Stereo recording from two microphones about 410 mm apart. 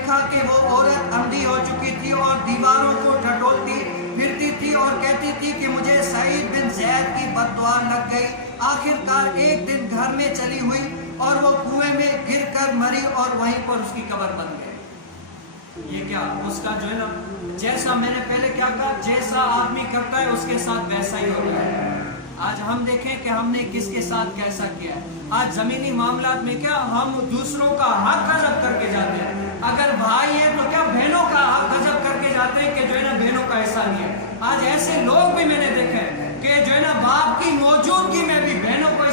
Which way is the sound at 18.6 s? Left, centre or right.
Right.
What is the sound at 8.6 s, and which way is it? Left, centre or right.
A man's voice, right.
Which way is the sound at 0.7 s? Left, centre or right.
Right.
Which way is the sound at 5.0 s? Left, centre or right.
Right.